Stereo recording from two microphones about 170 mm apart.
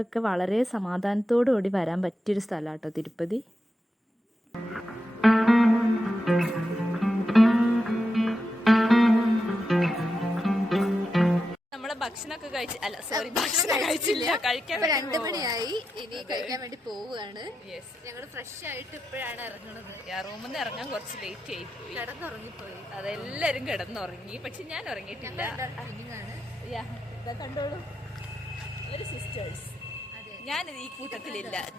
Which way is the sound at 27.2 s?
25° left (ahead or behind).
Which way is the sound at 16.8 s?
Centre (ahead or behind).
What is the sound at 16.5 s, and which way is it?
A woman's voice, 20° right (ahead or behind).